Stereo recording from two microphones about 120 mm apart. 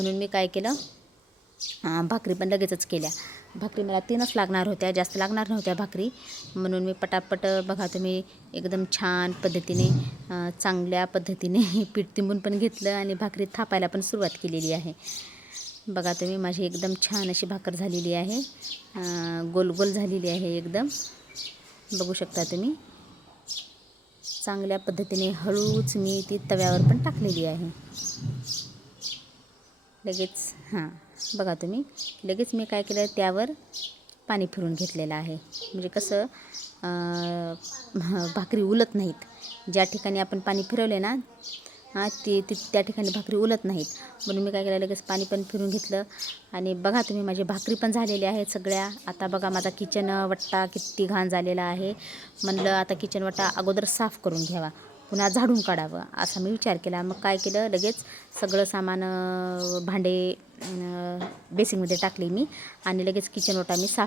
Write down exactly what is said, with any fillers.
म्हणून मी काय केलं, भाकरी पण लगेचच केल्या. भाकरी मला तीनच लागणार होत्या, जास्त लागणार नव्हत्या भाकरी, म्हणून मी पटापट बघा तुम्ही एकदम छान पद्धतीने चांगल्या पद्धतीने पीठ तिंबून पण घेतलं आणि भाकरी थापायला पण सुरुवात केलेली आहे. बघा तुम्ही माझी एकदम छान अशी भाकर झालेली आहे, गोल गोल झालेली आहे एकदम. बघू शकता तुम्ही चांगल्या पद्धतीने हळूच मी ती तव्यावर पण टाकलेली आहे लगेच. हां बघा तुम्ही लगेच मी काय केलं, त्यावर पाणी फिरून घेतलेलं आहे, म्हणजे कसं भाकरी उलत नाहीत. ज्या ठिकाणी आपण पाणी फिरवले ना हां ती ती त्या ठिकाणी भाकरी उलत नाहीत, म्हणून मी काय केलं लगेच पाणी पण फिरून घेतलं. आणि बघा तुम्ही माझी भाकरी पण झालेली आहेत सगळ्या. आता बघा माझा किचन वट्टा किती घाण झालेला आहे. म्हणलं आता किचन वट्टा अगोदर साफ करून घ्यावा, पुन्हा झाडून काढावं असा मी विचार केला. मग काय केलं, लगेच सगळं सामान भांडे बेसिंगमध्ये टाकले मी आणि लगेच किचन ओटा मी साफ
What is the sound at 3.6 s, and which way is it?
Speech, 40° right (ahead or behind).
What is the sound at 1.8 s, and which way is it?
Speech, 25° right (ahead or behind).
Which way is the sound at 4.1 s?
15° right (ahead or behind).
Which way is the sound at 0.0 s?
5° right (ahead or behind).